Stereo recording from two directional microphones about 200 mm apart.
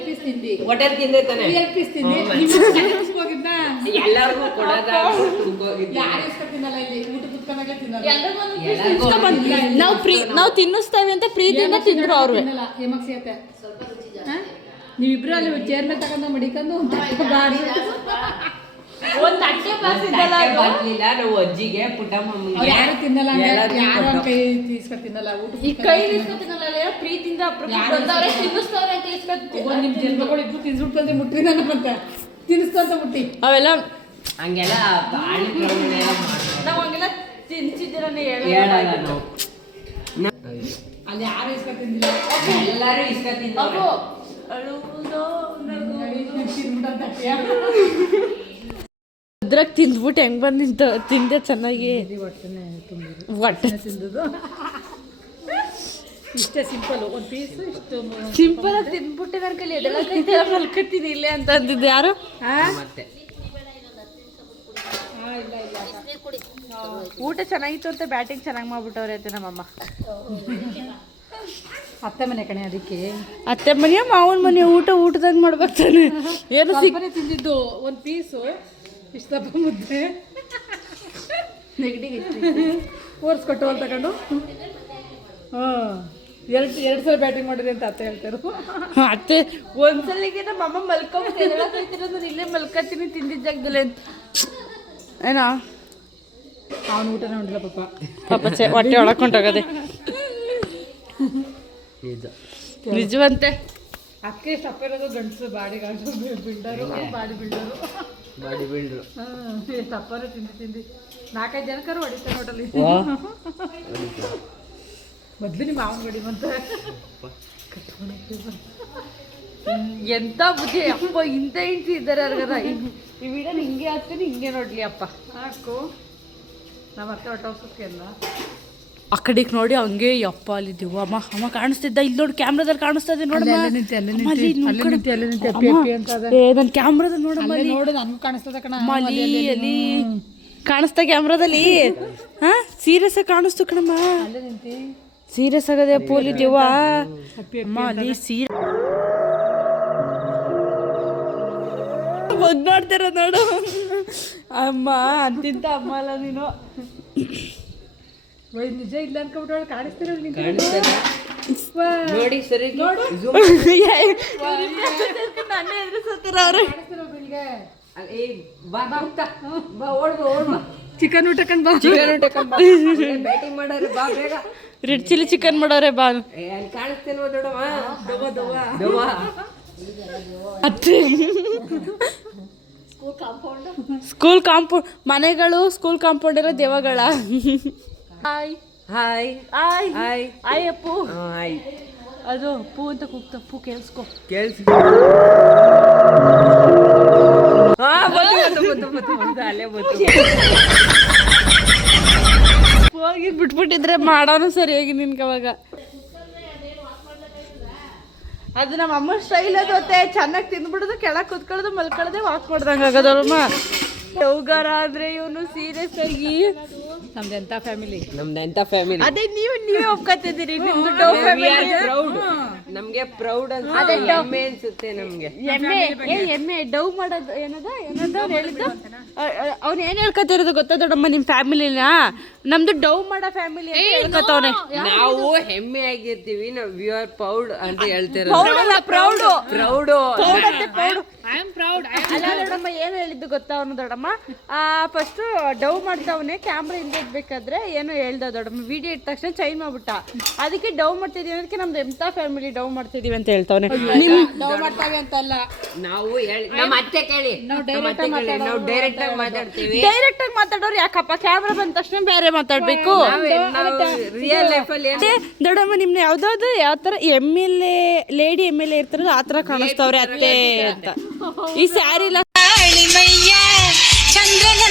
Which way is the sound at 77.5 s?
45° right (ahead or behind).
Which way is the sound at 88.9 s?
30° left (ahead or behind).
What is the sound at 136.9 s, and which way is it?
A woman's voice, 15° left (ahead or behind).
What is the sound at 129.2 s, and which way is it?
Speech, 10° left (ahead or behind).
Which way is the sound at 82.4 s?
55° right (ahead or behind).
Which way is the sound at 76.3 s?
20° left (ahead or behind).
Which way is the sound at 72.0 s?
5° left (ahead or behind).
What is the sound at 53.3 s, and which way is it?
A woman's voice, 20° left (ahead or behind).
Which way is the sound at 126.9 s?
15° right (ahead or behind).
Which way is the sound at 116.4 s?
15° right (ahead or behind).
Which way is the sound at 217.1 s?
5° right (ahead or behind).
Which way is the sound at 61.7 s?
30° left (ahead or behind).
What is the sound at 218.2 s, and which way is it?
Speech, 25° left (ahead or behind).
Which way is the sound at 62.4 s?
45° left (ahead or behind).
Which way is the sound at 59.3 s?
Centre (ahead or behind).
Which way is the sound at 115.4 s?
30° left (ahead or behind).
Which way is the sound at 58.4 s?
40° right (ahead or behind).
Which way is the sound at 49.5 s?
25° left (ahead or behind).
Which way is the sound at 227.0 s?
10° left (ahead or behind).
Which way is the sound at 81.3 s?
50° right (ahead or behind).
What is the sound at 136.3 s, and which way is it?
Speech, 35° left (ahead or behind).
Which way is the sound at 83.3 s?
10° left (ahead or behind).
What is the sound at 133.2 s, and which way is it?
Speech, 40° left (ahead or behind).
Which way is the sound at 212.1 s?
15° right (ahead or behind).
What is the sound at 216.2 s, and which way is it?
Music, 55° left (ahead or behind).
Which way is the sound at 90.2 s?
10° right (ahead or behind).